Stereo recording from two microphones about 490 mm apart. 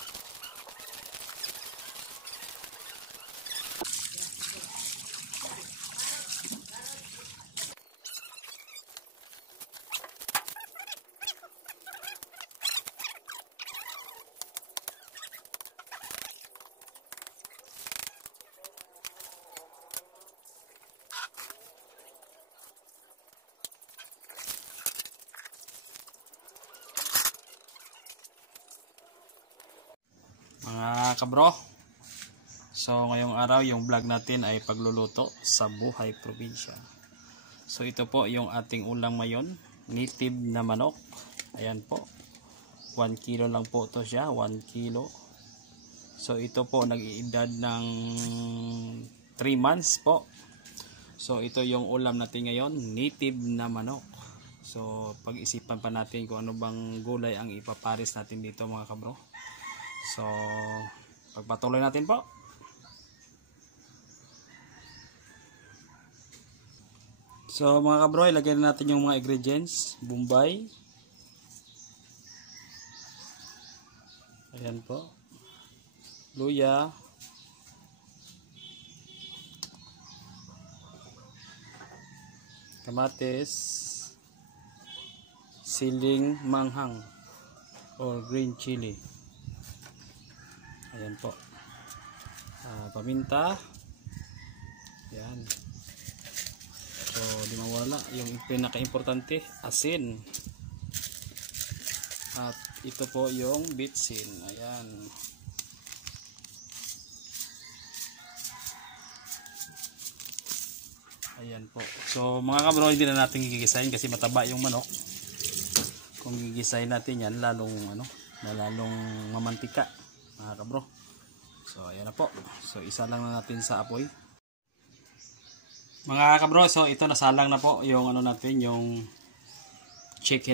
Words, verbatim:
Mga kabro, so ngayong araw yung vlog natin ay pagluluto sa buhay probinsya. So ito po yung ating ulam ngayon, native na manok. Ayan po, one kilo lang po to siya, one kilo. So ito po nag-iedad ng three months po. So ito yung ulam natin ngayon, native na manok. So pag-isipan pa natin kung ano bang gulay ang ipapares natin dito mga kabro. So, pagpatuloy natin po. So, mga kabro, ilagay na natin yung mga ingredients. Bombay. Ayan po. Luya. Kamatis. Siling manghang or green chili. Ayan po, uh, paminta. Ayan. So di mawala yung pinaka-importante, asin. At ito po yung bitsin. Ayan. Ayan po. So mga kabro, hindi na natin gigisahin kasi mataba yung manok. Kung gigisahin natin yan, lalong ano, lalong mamantika mga kabro. So ayan na po. So isa lang na natin sa apoy. Mga kabro, so ito nasalang na po yung ano natin, yung chicken.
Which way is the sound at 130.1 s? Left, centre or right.
Left.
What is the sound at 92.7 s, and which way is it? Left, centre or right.
Speech, left.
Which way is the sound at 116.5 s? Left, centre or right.
Left.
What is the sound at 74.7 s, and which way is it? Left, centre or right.
Speech, left.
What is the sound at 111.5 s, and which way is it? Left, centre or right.
Speech, left.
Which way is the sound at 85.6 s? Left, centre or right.
Left.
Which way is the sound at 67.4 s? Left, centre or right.
Left.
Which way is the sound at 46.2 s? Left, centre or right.
Left.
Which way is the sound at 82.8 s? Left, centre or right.
Left.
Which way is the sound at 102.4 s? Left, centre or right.
Left.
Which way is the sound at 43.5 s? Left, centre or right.
Left.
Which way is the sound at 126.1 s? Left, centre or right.
Left.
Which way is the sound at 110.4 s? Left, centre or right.
Left.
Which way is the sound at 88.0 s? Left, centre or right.
Left.